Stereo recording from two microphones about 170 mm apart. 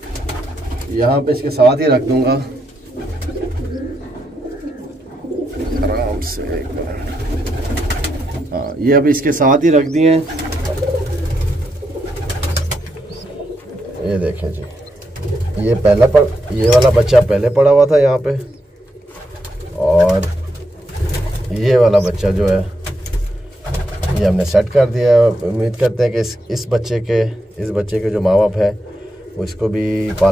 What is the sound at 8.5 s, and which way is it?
Speech, 60° right (ahead or behind).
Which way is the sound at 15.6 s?
10° right (ahead or behind).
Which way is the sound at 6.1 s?
60° right (ahead or behind).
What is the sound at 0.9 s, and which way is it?
A man's voice, 55° right (ahead or behind).